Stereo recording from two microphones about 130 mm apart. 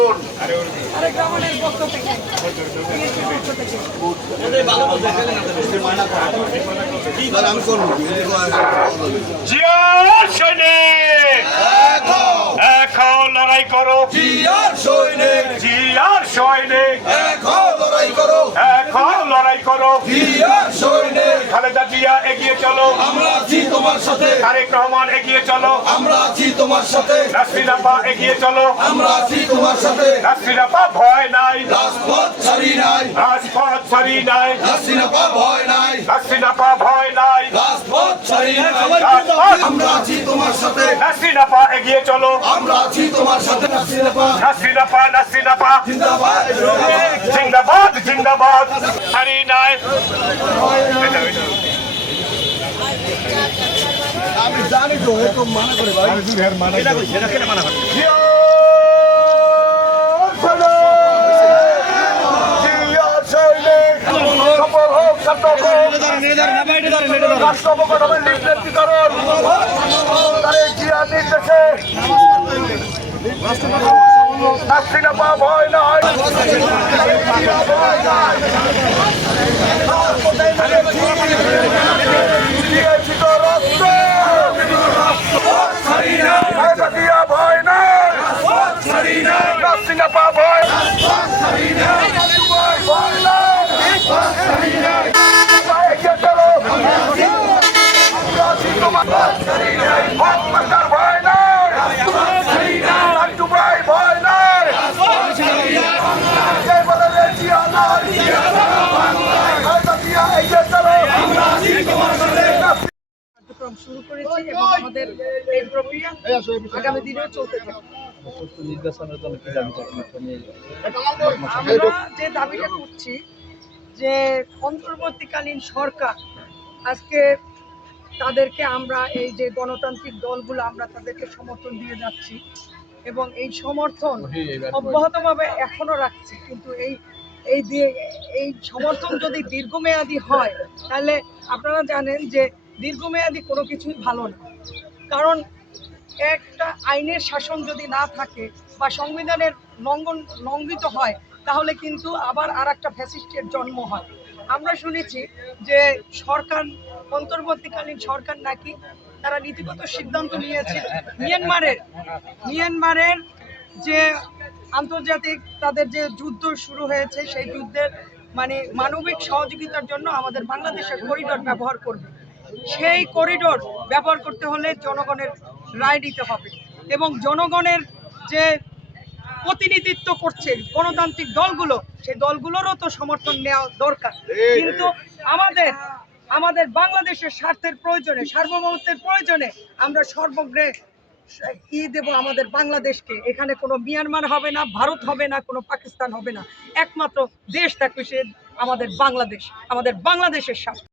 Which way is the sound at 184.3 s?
5° left (ahead or behind).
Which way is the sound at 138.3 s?
Centre (ahead or behind).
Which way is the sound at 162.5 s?
5° right (ahead or behind).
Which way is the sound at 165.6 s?
10° right (ahead or behind).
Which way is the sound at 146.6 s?
5° right (ahead or behind).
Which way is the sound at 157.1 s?
5° right (ahead or behind).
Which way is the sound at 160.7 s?
15° left (ahead or behind).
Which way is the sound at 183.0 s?
10° right (ahead or behind).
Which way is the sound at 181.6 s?
10° right (ahead or behind).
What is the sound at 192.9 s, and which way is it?
A man's voice, 15° left (ahead or behind).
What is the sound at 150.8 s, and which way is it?
A man's voice, 5° left (ahead or behind).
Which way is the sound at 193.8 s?
5° left (ahead or behind).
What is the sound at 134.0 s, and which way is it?
A man's voice, 5° right (ahead or behind).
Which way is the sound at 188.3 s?
55° left (ahead or behind).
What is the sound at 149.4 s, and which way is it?
A man's voice, 15° left (ahead or behind).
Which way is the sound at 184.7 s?
25° left (ahead or behind).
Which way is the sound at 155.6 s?
Centre (ahead or behind).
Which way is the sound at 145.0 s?
5° right (ahead or behind).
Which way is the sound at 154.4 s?
20° left (ahead or behind).